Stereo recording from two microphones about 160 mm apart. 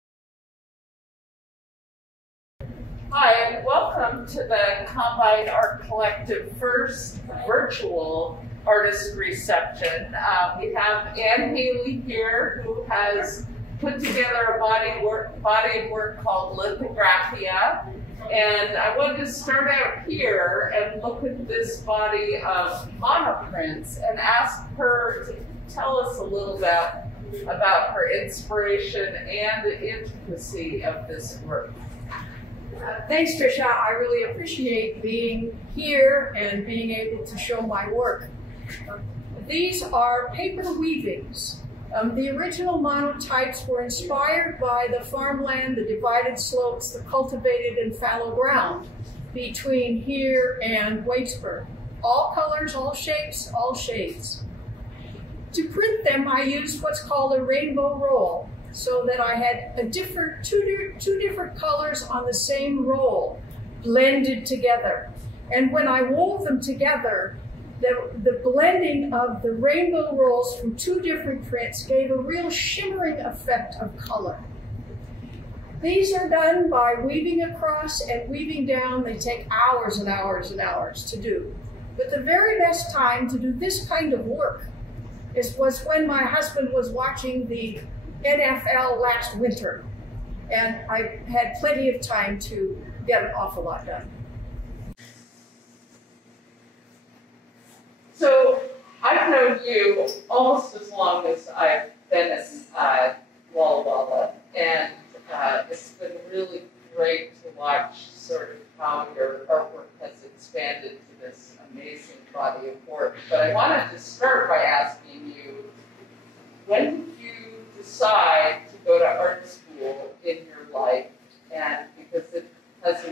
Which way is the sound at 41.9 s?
30° right (ahead or behind).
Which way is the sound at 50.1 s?
35° right (ahead or behind).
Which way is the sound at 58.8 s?
30° right (ahead or behind).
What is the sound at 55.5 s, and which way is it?
A woman's voice, 35° right (ahead or behind).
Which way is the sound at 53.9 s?
45° right (ahead or behind).